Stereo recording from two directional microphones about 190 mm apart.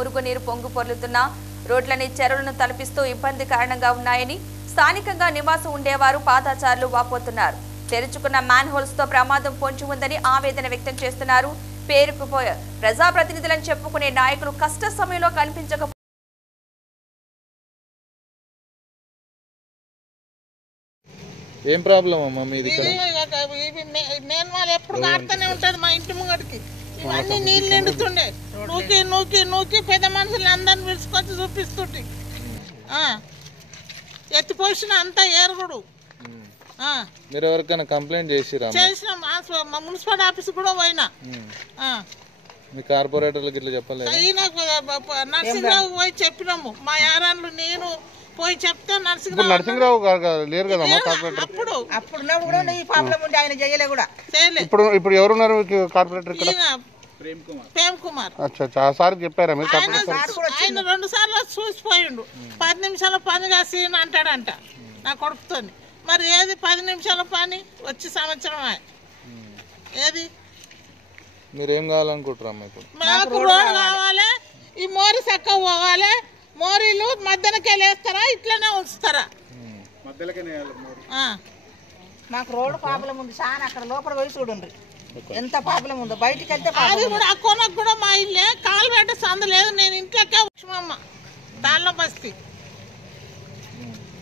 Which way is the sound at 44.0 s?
5° right (ahead or behind).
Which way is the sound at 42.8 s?
25° right (ahead or behind).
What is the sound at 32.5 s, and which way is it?
Music, 5° right (ahead or behind).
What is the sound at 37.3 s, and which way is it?
Speech, 25° right (ahead or behind).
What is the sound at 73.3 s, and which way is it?
A woman's voice, 10° right (ahead or behind).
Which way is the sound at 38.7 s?
5° right (ahead or behind).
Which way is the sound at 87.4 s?
5° right (ahead or behind).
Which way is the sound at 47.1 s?
5° right (ahead or behind).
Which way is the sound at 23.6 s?
Centre (ahead or behind).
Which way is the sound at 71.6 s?
25° right (ahead or behind).